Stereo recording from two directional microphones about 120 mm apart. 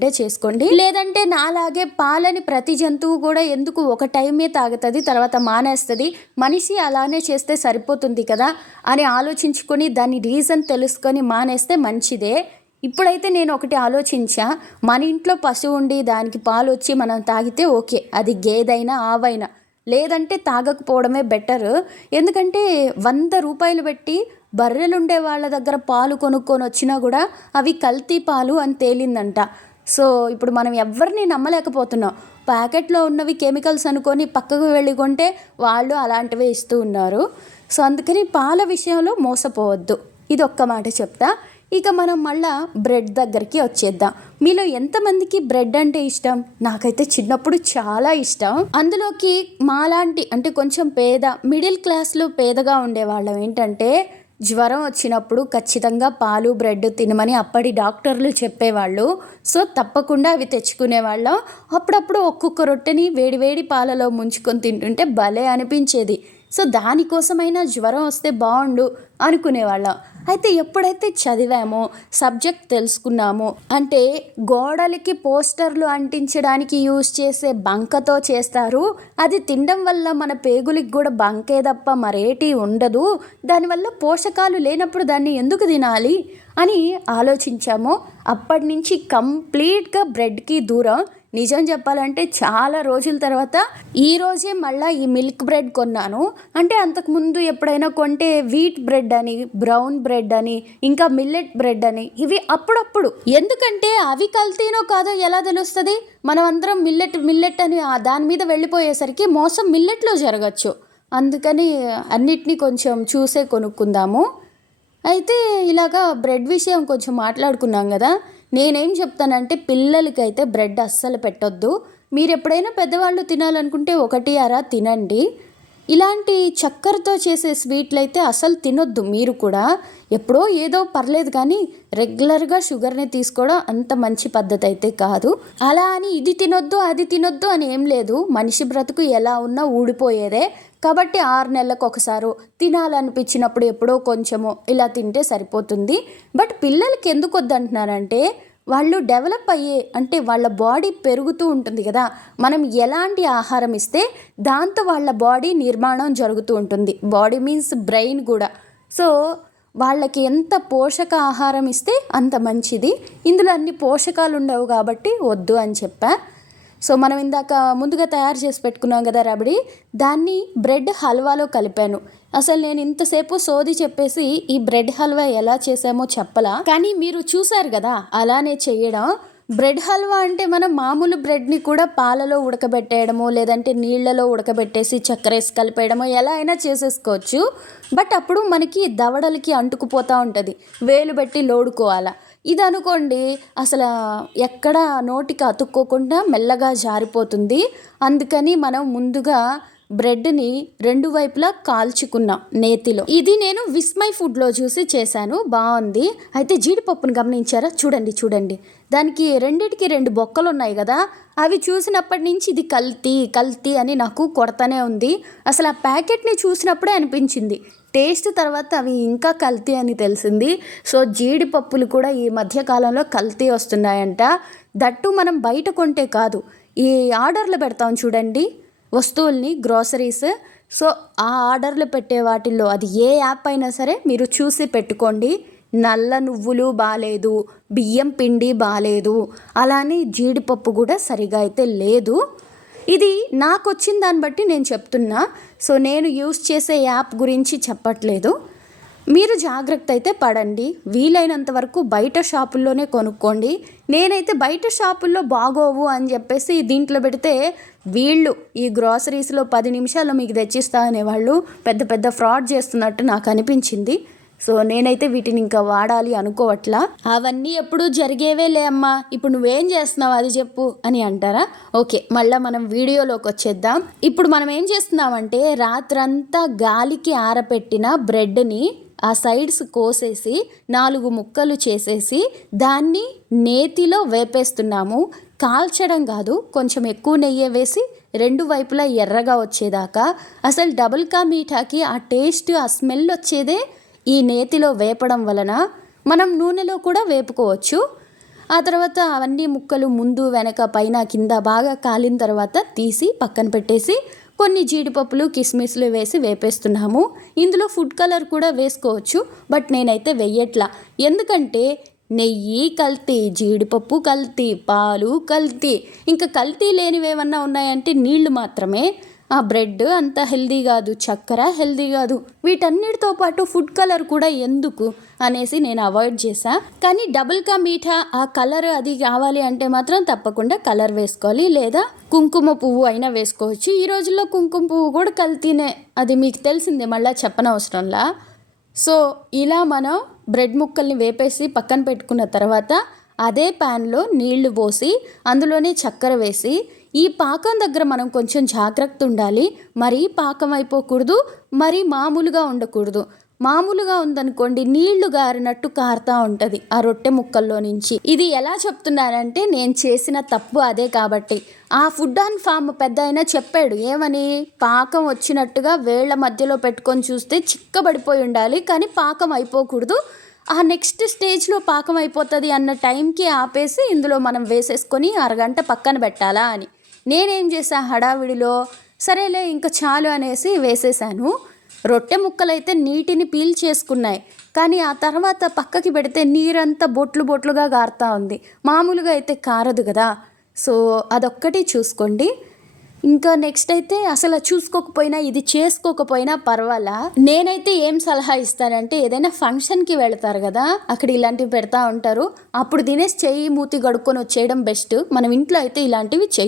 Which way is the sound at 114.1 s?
20° left (ahead or behind).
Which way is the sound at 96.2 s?
15° left (ahead or behind).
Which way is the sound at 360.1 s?
40° left (ahead or behind).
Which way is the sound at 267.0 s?
50° left (ahead or behind).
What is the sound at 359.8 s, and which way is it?
A woman's voice, 25° left (ahead or behind).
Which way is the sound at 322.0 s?
25° left (ahead or behind).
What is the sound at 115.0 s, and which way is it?
A woman's voice, 30° left (ahead or behind).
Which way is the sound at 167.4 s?
30° left (ahead or behind).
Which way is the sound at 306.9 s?
25° left (ahead or behind).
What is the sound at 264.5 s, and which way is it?
A woman's voice, 20° left (ahead or behind).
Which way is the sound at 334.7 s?
40° left (ahead or behind).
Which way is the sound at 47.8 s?
25° left (ahead or behind).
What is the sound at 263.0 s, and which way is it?
A woman's voice, 30° left (ahead or behind).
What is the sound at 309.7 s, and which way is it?
A woman's voice, 40° left (ahead or behind).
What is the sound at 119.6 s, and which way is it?
A woman's voice, 40° left (ahead or behind).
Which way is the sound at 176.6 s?
50° left (ahead or behind).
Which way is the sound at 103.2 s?
50° left (ahead or behind).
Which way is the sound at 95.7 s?
30° left (ahead or behind).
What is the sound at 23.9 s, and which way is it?
A woman's voice, 25° left (ahead or behind).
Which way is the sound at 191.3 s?
35° left (ahead or behind).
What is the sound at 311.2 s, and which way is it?
A woman's voice, 40° left (ahead or behind).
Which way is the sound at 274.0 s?
45° left (ahead or behind).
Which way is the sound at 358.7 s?
40° left (ahead or behind).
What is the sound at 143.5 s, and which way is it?
A woman's voice, 25° left (ahead or behind).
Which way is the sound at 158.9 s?
15° left (ahead or behind).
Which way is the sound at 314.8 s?
45° left (ahead or behind).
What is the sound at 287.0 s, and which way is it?
A woman's voice, 35° left (ahead or behind).